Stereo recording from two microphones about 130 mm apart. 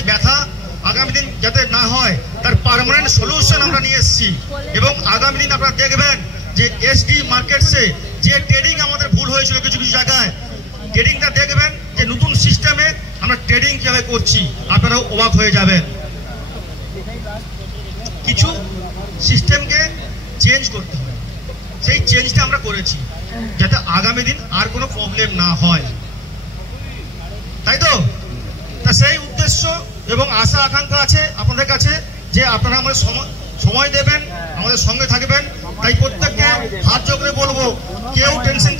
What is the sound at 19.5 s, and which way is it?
Vehicle, 25° right (ahead or behind).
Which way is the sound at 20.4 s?
25° right (ahead or behind).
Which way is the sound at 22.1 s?
25° right (ahead or behind).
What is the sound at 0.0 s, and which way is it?
A man's voice, 25° right (ahead or behind).